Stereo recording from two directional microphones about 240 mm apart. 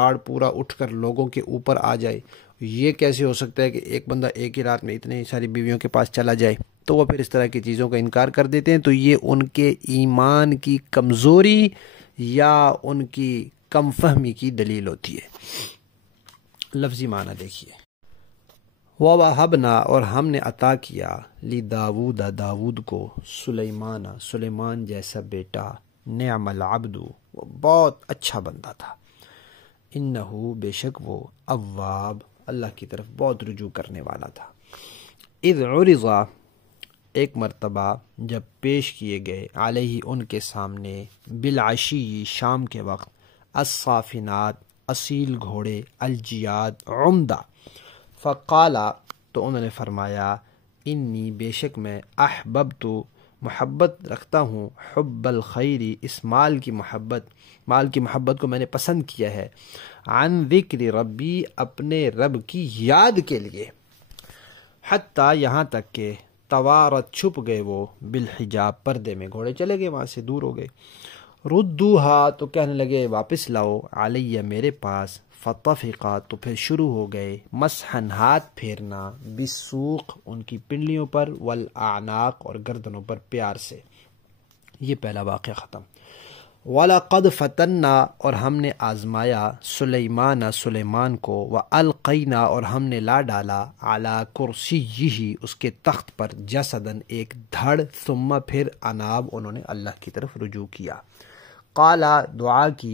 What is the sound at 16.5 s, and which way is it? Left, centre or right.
Speech, left.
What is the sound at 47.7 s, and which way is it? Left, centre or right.
Speech, left.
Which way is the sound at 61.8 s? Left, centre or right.
Left.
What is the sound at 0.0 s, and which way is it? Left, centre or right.
Speech, left.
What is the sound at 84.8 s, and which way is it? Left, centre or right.
A man's voice, left.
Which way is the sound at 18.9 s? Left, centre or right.
Left.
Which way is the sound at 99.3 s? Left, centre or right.
Centre.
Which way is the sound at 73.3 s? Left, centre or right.
Left.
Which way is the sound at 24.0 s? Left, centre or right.
Left.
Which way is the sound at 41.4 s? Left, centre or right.
Left.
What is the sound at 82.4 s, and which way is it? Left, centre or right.
Speech, left.